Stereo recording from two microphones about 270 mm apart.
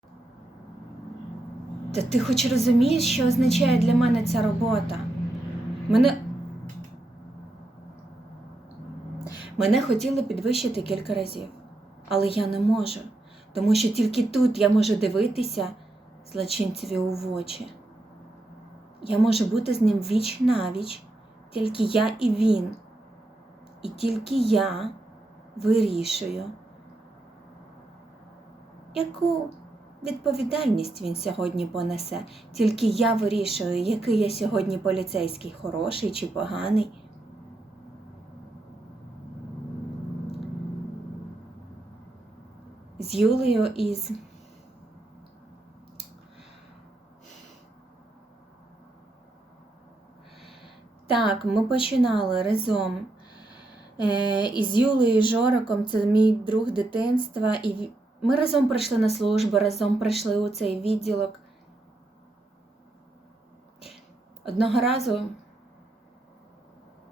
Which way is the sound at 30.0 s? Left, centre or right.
Centre.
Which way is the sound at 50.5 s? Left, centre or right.
Centre.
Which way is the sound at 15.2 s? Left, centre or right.
Left.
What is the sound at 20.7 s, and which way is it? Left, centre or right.
A woman's voice, centre.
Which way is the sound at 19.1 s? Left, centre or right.
Centre.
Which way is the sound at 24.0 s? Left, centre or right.
Centre.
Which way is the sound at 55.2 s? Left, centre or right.
Centre.